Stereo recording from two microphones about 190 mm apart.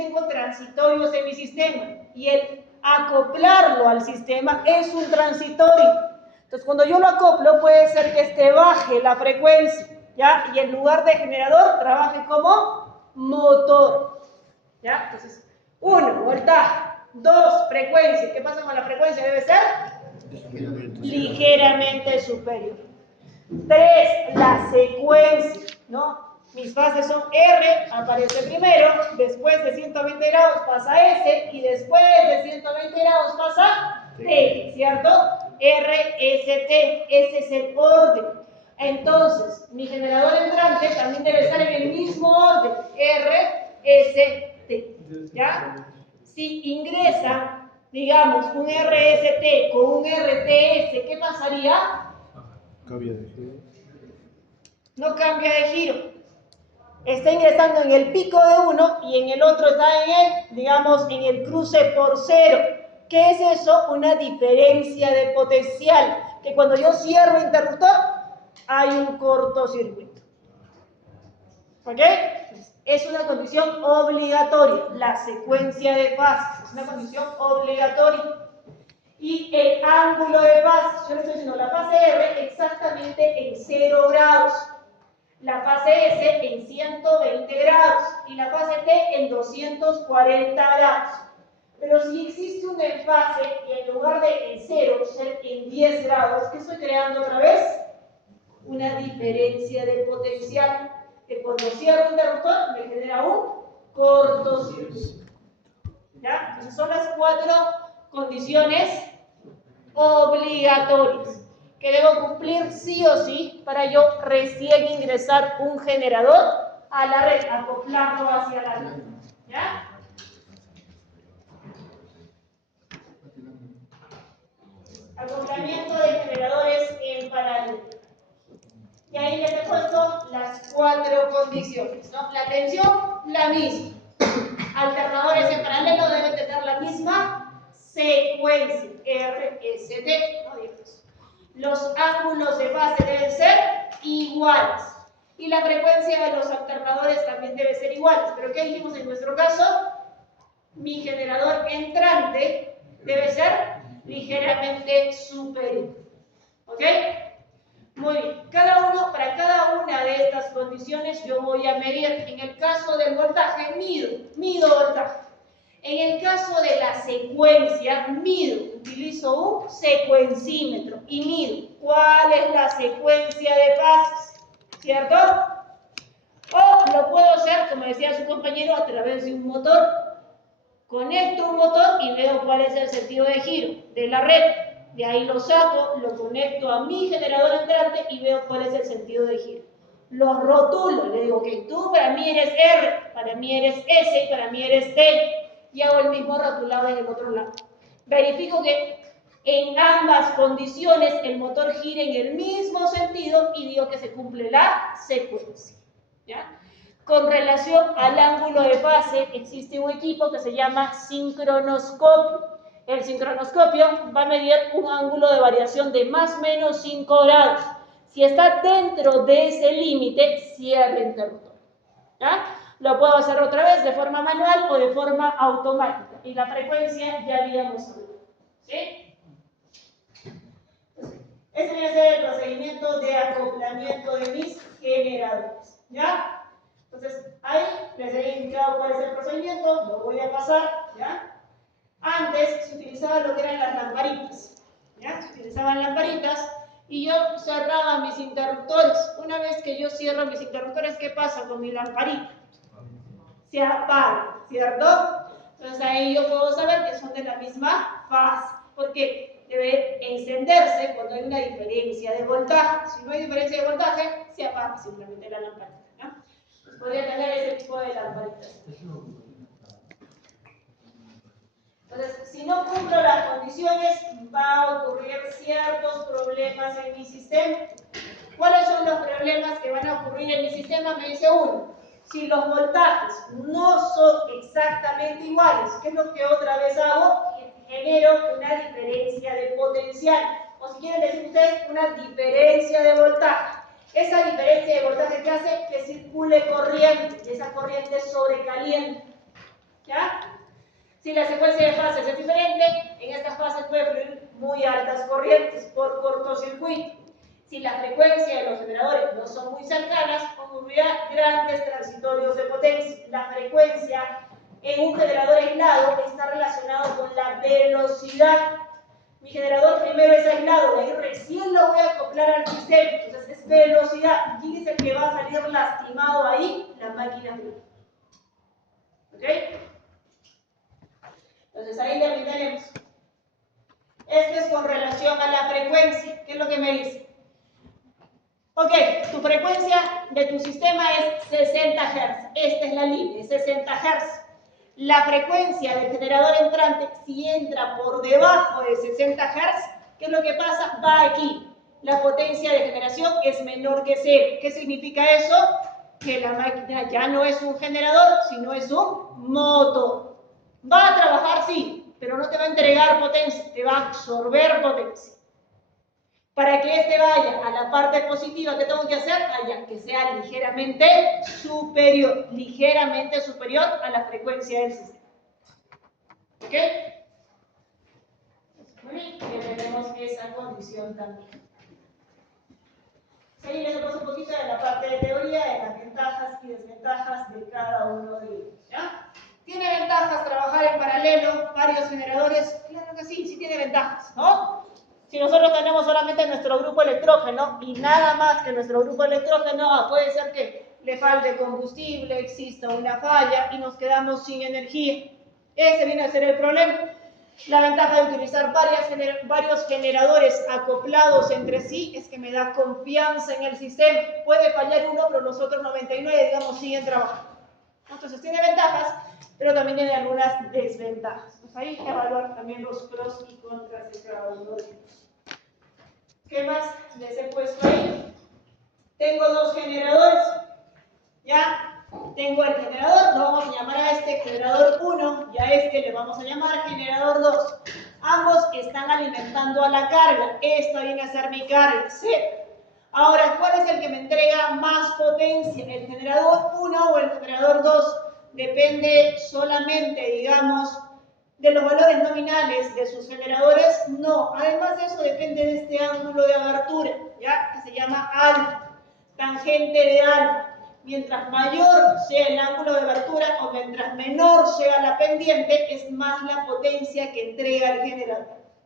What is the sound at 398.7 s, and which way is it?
A woman's voice, 20° right (ahead or behind).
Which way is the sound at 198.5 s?
50° left (ahead or behind).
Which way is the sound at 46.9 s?
40° left (ahead or behind).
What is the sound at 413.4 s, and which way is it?
A woman's voice, 45° right (ahead or behind).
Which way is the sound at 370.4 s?
35° left (ahead or behind).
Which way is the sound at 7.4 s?
15° right (ahead or behind).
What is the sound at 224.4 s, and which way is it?
Speech, 10° right (ahead or behind).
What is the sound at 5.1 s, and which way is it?
Speech, 15° left (ahead or behind).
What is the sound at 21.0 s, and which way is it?
A woman's voice, 30° right (ahead or behind).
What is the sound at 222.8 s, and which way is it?
A woman's voice, 25° right (ahead or behind).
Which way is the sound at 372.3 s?
35° left (ahead or behind).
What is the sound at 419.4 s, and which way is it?
A woman's voice, 30° right (ahead or behind).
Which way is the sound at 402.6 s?
35° right (ahead or behind).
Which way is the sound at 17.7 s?
55° right (ahead or behind).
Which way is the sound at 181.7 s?
50° left (ahead or behind).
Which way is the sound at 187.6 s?
50° left (ahead or behind).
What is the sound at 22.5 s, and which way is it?
A woman's voice, 15° right (ahead or behind).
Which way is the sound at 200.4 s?
50° left (ahead or behind).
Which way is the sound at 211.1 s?
Centre (ahead or behind).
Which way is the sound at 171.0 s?
45° left (ahead or behind).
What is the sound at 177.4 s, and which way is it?
A woman's voice, 50° left (ahead or behind).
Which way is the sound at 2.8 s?
40° left (ahead or behind).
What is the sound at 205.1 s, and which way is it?
A woman's voice, 50° left (ahead or behind).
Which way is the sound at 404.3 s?
35° right (ahead or behind).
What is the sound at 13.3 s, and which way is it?
A woman's voice, 30° right (ahead or behind).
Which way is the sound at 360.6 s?
35° left (ahead or behind).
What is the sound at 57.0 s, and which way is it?
A woman's voice, 30° left (ahead or behind).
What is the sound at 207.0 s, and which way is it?
A woman's voice, 45° left (ahead or behind).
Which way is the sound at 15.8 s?
45° right (ahead or behind).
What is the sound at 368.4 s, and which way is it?
A woman's voice, 25° left (ahead or behind).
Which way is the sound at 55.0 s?
40° left (ahead or behind).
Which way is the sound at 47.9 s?
45° left (ahead or behind).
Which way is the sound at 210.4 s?
5° left (ahead or behind).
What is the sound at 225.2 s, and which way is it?
A man's voice, 5° left (ahead or behind).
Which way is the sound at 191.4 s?
50° left (ahead or behind).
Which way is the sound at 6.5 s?
Centre (ahead or behind).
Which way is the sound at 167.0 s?
55° left (ahead or behind).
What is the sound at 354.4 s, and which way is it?
A woman's voice, 40° left (ahead or behind).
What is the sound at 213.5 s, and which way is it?
A woman's voice, 30° right (ahead or behind).